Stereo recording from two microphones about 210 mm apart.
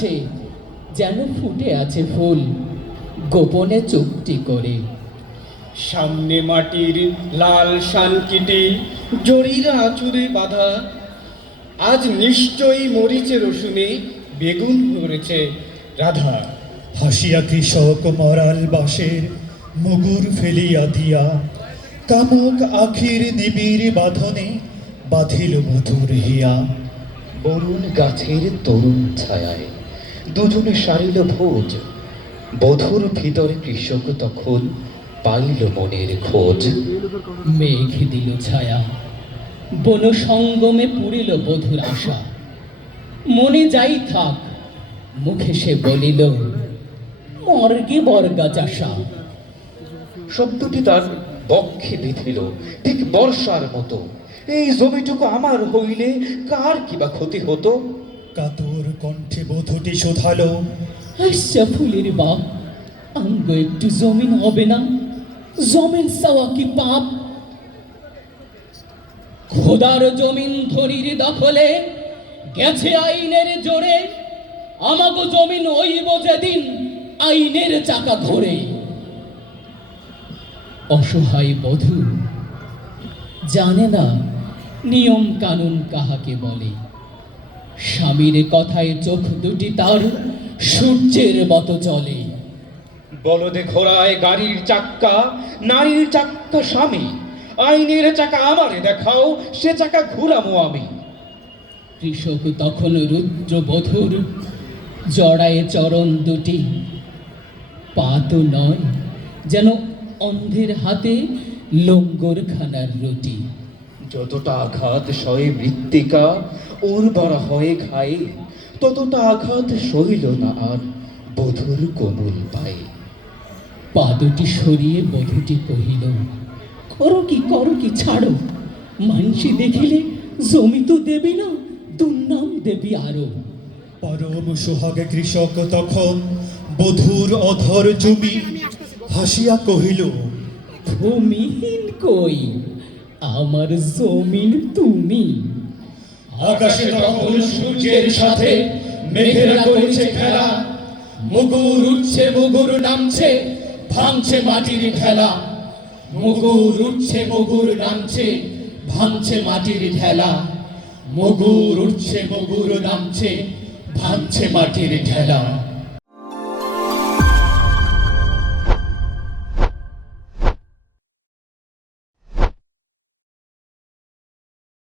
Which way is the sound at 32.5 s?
40° right (ahead or behind).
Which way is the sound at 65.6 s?
40° right (ahead or behind).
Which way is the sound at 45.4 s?
40° right (ahead or behind).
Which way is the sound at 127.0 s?
40° right (ahead or behind).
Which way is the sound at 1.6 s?
40° right (ahead or behind).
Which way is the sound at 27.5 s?
40° right (ahead or behind).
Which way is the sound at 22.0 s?
40° right (ahead or behind).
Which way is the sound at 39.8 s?
40° right (ahead or behind).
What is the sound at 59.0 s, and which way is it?
A man's voice, 40° right (ahead or behind).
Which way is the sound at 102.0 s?
40° right (ahead or behind).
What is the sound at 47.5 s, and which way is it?
A man's voice, 40° right (ahead or behind).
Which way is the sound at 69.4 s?
40° right (ahead or behind).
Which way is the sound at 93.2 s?
40° right (ahead or behind).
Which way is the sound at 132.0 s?
40° right (ahead or behind).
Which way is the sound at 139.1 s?
40° right (ahead or behind).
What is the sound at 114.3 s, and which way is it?
A man's voice, 40° right (ahead or behind).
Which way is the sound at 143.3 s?
40° right (ahead or behind).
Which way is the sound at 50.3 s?
40° right (ahead or behind).